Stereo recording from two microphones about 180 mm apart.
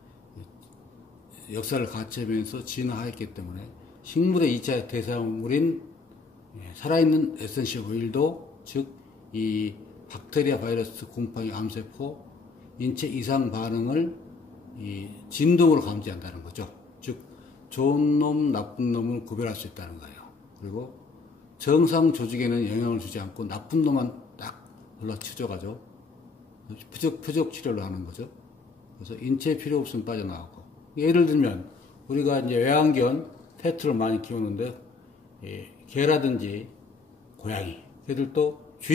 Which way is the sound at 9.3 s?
50° left (ahead or behind).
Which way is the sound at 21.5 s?
50° left (ahead or behind).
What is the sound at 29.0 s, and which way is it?
A man's voice, 50° left (ahead or behind).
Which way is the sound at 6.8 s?
45° left (ahead or behind).